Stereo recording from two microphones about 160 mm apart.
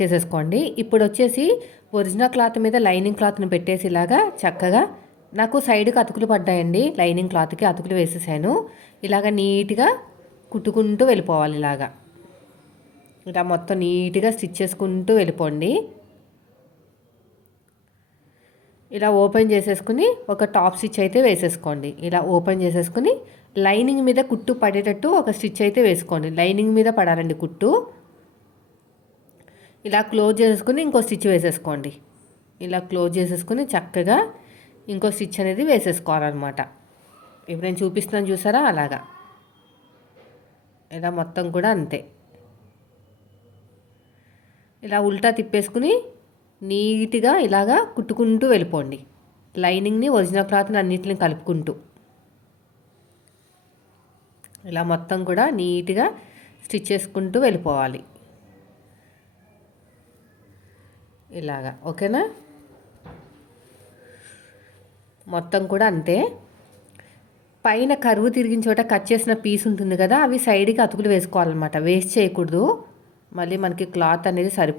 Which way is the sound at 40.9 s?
45° left (ahead or behind).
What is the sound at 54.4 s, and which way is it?
Speech, 45° left (ahead or behind).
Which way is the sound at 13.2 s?
40° left (ahead or behind).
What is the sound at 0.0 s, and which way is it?
A woman's voice, 45° left (ahead or behind).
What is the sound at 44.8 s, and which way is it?
Speech, 45° left (ahead or behind).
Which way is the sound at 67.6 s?
45° left (ahead or behind).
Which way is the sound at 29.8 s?
45° left (ahead or behind).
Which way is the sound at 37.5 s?
40° left (ahead or behind).